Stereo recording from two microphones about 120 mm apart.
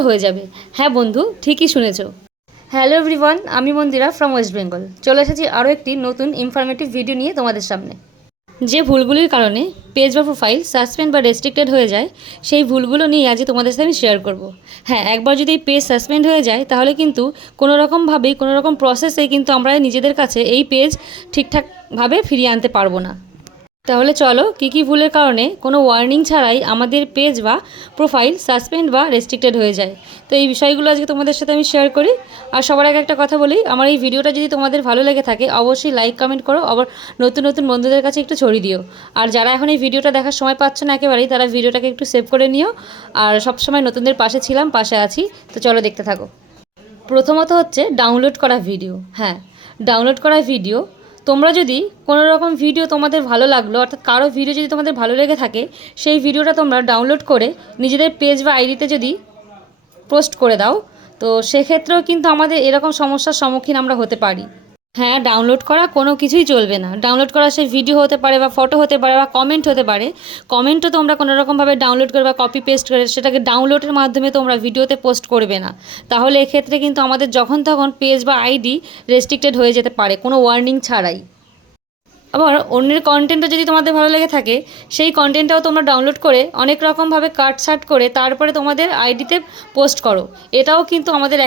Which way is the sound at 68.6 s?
45° right (ahead or behind).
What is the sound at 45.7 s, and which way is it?
A woman's voice, 35° right (ahead or behind).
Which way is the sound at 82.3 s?
45° right (ahead or behind).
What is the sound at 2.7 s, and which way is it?
A woman's voice, 30° right (ahead or behind).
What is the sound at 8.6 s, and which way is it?
A woman's voice, 55° right (ahead or behind).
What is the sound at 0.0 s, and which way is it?
A woman's voice, 45° right (ahead or behind).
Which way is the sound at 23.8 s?
45° right (ahead or behind).